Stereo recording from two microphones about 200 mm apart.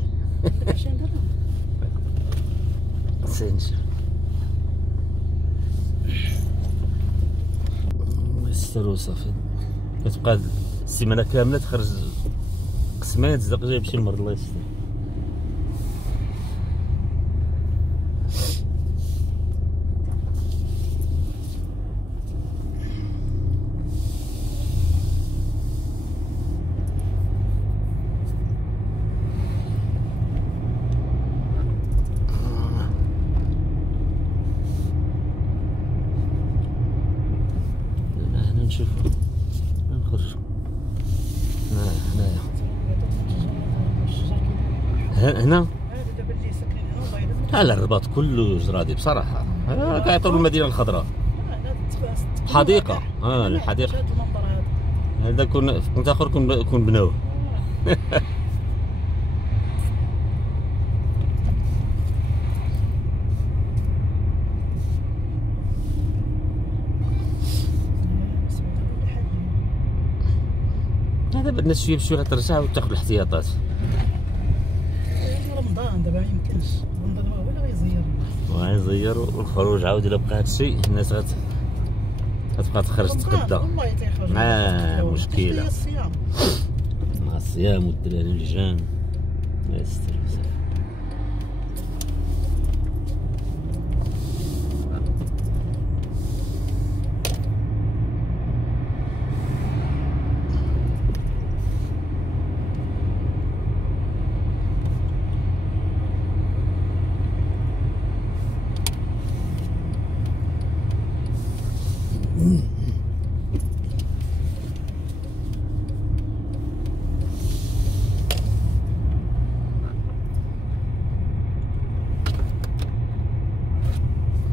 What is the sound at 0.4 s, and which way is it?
Vehicle, 15° left (ahead or behind).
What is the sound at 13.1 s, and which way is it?
Speech, 15° left (ahead or behind).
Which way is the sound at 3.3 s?
15° left (ahead or behind).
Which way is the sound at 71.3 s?
20° left (ahead or behind).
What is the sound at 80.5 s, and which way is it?
Speech, 15° left (ahead or behind).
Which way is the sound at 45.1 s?
20° left (ahead or behind).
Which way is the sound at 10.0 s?
20° left (ahead or behind).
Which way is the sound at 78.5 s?
20° left (ahead or behind).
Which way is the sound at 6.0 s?
55° right (ahead or behind).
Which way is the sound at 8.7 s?
20° left (ahead or behind).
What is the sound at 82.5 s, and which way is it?
Speech, 25° left (ahead or behind).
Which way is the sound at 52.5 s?
25° left (ahead or behind).